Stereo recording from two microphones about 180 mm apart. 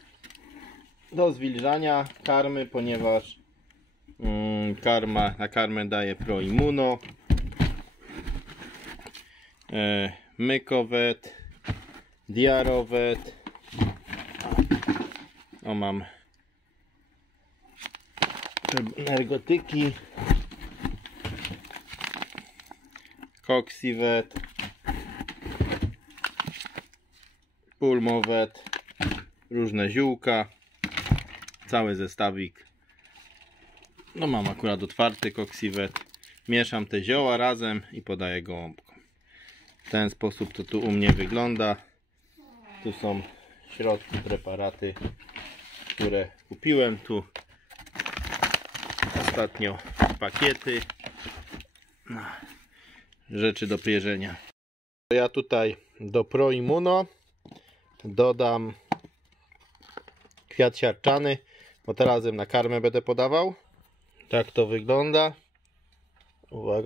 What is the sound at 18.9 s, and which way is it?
Speech, 20° left (ahead or behind).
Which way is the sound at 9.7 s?
Centre (ahead or behind).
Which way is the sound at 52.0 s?
Centre (ahead or behind).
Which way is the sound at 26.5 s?
60° right (ahead or behind).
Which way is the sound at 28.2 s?
25° left (ahead or behind).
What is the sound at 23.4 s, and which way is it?
Speech, 5° left (ahead or behind).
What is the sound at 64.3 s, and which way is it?
Speech, 10° left (ahead or behind).